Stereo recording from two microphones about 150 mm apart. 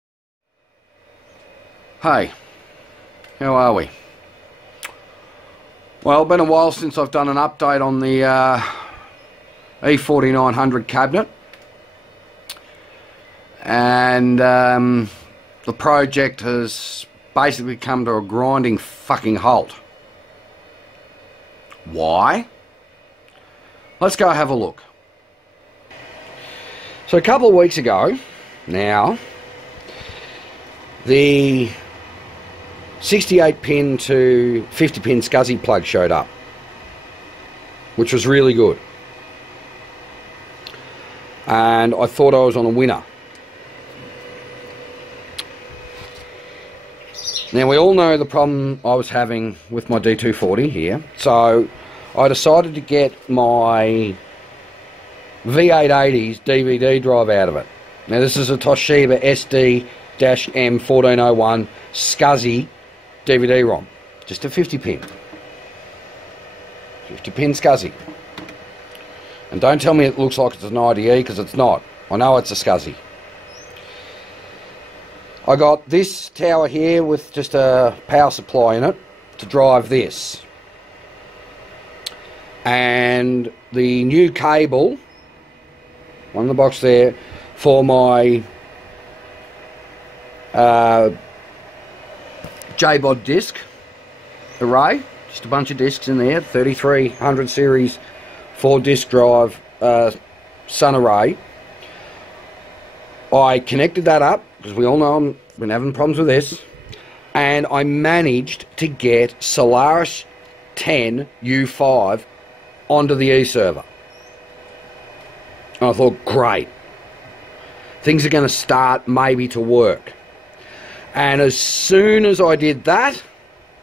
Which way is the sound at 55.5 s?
5° left (ahead or behind).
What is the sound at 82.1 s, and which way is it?
Tick, centre (ahead or behind).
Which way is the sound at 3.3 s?
Centre (ahead or behind).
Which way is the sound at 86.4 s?
Centre (ahead or behind).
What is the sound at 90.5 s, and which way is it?
Speech, centre (ahead or behind).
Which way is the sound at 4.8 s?
5° left (ahead or behind).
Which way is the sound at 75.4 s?
5° right (ahead or behind).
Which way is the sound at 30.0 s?
Centre (ahead or behind).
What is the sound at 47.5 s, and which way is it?
Speech, centre (ahead or behind).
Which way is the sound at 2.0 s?
5° left (ahead or behind).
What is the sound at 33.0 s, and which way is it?
Speech, centre (ahead or behind).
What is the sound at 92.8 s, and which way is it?
Speech, 15° left (ahead or behind).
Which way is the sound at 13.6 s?
5° left (ahead or behind).